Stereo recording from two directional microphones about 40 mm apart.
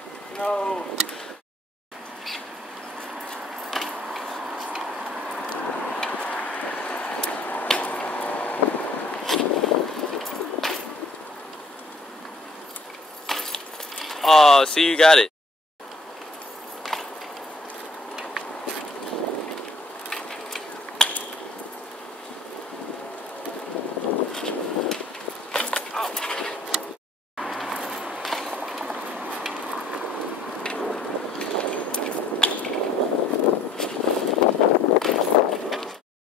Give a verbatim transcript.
No. Oh, see, you got it.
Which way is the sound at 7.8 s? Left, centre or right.
Left.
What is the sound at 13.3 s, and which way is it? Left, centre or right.
Keys jangling, centre.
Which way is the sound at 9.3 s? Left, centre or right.
Centre.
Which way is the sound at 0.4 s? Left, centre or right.
Left.